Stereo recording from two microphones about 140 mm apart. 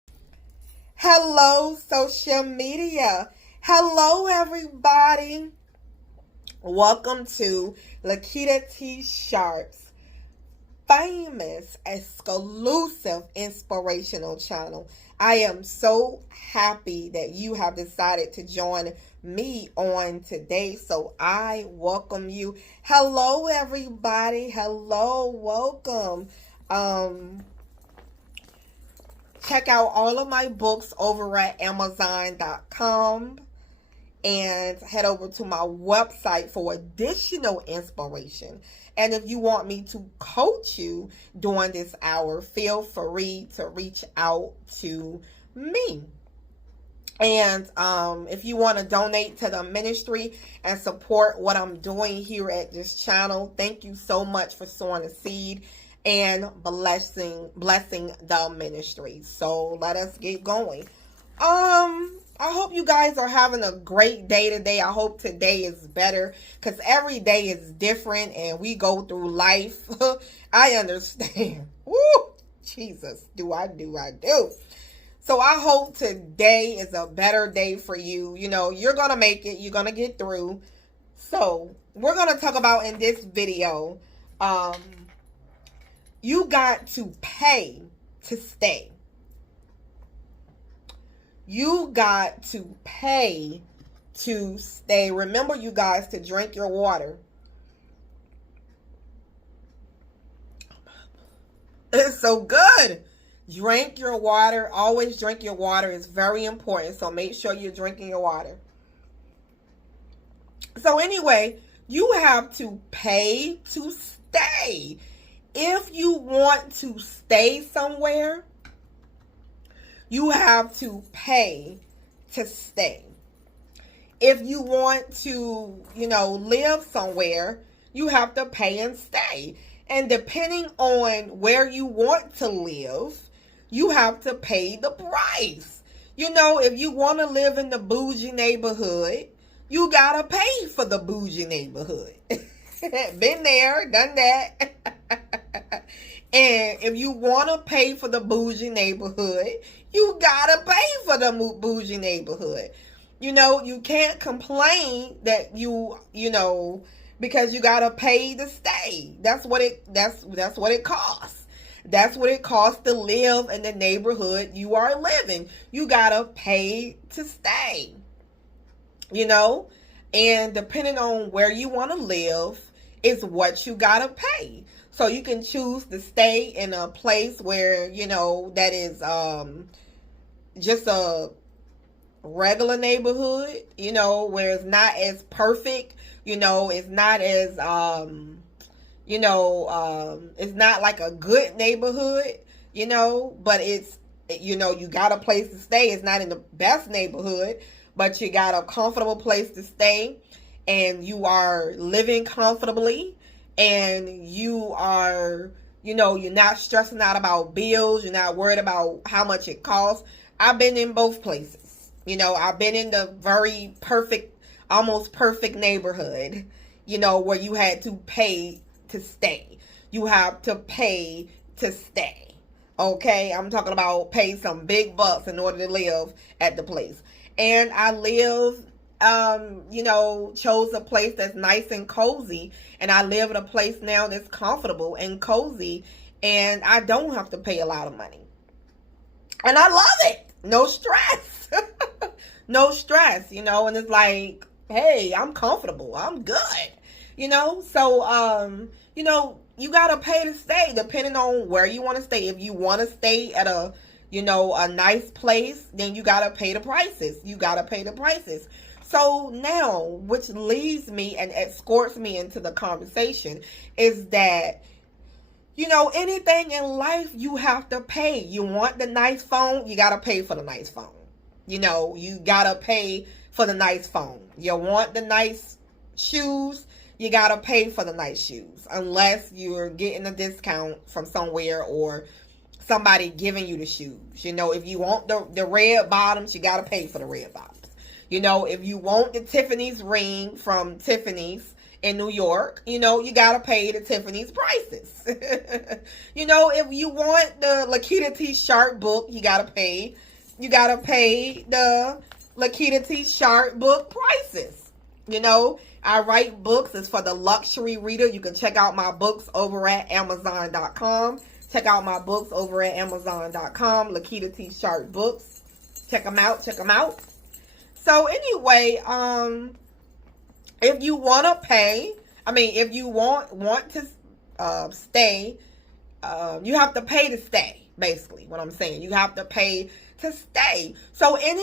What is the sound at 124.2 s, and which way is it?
Speech, 20° right (ahead or behind).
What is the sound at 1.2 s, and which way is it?
Speech, 15° right (ahead or behind).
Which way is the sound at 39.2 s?
15° right (ahead or behind).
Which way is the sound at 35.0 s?
15° right (ahead or behind).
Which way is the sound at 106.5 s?
15° right (ahead or behind).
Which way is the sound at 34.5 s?
45° right (ahead or behind).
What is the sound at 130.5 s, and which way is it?
Speech, 15° right (ahead or behind).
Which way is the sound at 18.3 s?
15° right (ahead or behind).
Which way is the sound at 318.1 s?
10° right (ahead or behind).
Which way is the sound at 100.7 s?
15° right (ahead or behind).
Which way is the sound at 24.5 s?
15° right (ahead or behind).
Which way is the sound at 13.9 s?
15° right (ahead or behind).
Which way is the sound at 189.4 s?
15° right (ahead or behind).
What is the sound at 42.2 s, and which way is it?
Speech, 15° right (ahead or behind).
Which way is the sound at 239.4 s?
10° right (ahead or behind).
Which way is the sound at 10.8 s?
15° right (ahead or behind).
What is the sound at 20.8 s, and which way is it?
Speech, 10° right (ahead or behind).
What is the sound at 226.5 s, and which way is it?
Speech, 10° right (ahead or behind).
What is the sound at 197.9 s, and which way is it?
A woman's voice, 15° right (ahead or behind).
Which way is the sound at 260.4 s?
15° right (ahead or behind).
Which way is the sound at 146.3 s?
15° right (ahead or behind).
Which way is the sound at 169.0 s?
15° right (ahead or behind).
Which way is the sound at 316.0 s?
15° right (ahead or behind).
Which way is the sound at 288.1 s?
15° right (ahead or behind).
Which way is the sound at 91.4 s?
10° right (ahead or behind).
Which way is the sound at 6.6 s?
15° right (ahead or behind).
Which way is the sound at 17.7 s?
45° right (ahead or behind).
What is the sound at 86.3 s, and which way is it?
A woman's voice, 15° right (ahead or behind).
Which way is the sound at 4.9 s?
45° right (ahead or behind).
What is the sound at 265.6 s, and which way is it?
Speech, 15° right (ahead or behind).